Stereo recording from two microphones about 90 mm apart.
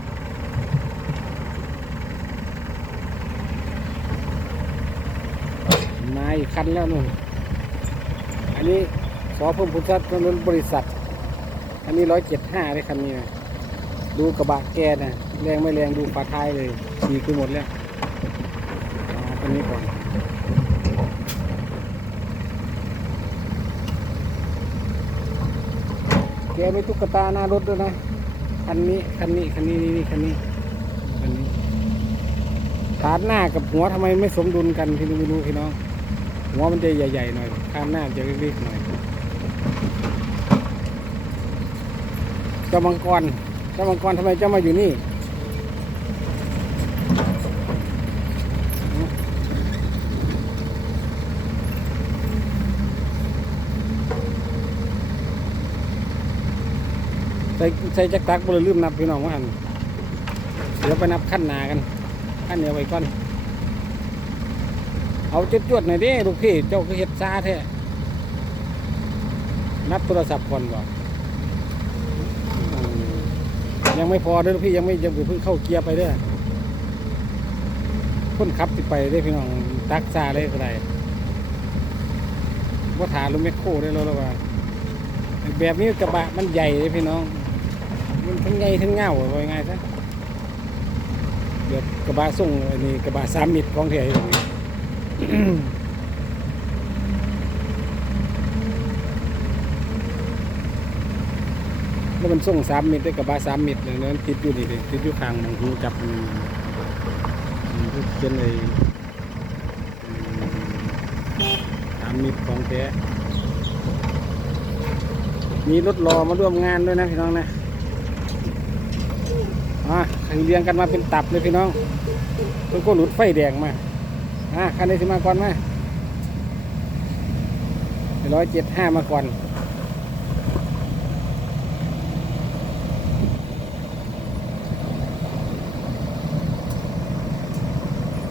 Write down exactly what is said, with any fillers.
มาอีกคันแล้วนู่นอันนี้สอเพิ่มคุณชัดถนนบริษัทอันนี้ร้อยเจ็ดห้าเลยคันนี้นะดูกระบะแกนะแรงไม่แรงดูฝาท้ายเลยฉีกไปหมดแล้วเอาคันนี้ก่อนแกไม่ตุ๊กตาหน้ารถด้วยนะคันนี้คันนี้คันนี้นี่คันนี้คันนี้ฐานหน้ากับหัวทำไมไม่สมดุลกันพี่ไม่รู้พี่น้องหัวมันจะใหญ่ๆหน่อยข้างหน้าจะเล็กๆหน่อยเจ้ามังกรเจ้ามังกรทำไมเจ้ามาอยู่นี่ใส่ใส่จักรตักบริลืมนับพี่น้องว่าหันเดี๋ยวไปนับขั้นหนากันขั้นเดียวไปก่อนเอาจุดจวดหน่อยดิลูกพี่เจ้าก็เฮ็ดซาแท้นับโทรศัพท์ก่อนบ่ยังไม่พอเด้อลูกพี่ยังไม่ยังเพิ่งเข้าเกียร์ไปเด้อคนขับติดไปได้พี่น้องตักซาเลยอะไรว่าถาลุงแมคโครได้แล้วหรือเปล่าแบบนี้กระบะมันใหญ่เลยพี่น้องมันทั้งใหญ่ทั้งเงาว่าไงซะเดี๋ยวกระบะส่งอันนี้กระบะสามมิตรของเถียอย่างนี้แล้วมันส่งสามมิตรได้กระบะสามมิตรเลยนั้นติดอยู่นี่เลยติดอยู่ข้างมันหูจับเขียนเลยสามมิตรของแท้มีรถรอมาร่วมงานด้วยนะพี่น้องนะอ่ะเรียงกันมาเป็นตับเลยพี่น้องแล้วก็หลุดไฟแดงมาอ่ะคันนี้สิมาก่อนไหมร้อยเจ็ดห้ามาก่อน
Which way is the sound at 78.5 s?
10° right (ahead or behind).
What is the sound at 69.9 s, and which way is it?
Speech, 10° right (ahead or behind).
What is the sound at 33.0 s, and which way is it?
Speech, 20° right (ahead or behind).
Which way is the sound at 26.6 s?
35° right (ahead or behind).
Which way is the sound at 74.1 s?
15° right (ahead or behind).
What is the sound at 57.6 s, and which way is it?
Speech, 10° right (ahead or behind).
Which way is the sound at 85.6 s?
10° right (ahead or behind).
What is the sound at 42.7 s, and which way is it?
Speech, 20° right (ahead or behind).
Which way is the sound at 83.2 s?
10° right (ahead or behind).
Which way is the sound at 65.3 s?
10° right (ahead or behind).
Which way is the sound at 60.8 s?
5° right (ahead or behind).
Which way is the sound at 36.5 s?
20° right (ahead or behind).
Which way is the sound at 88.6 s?
10° right (ahead or behind).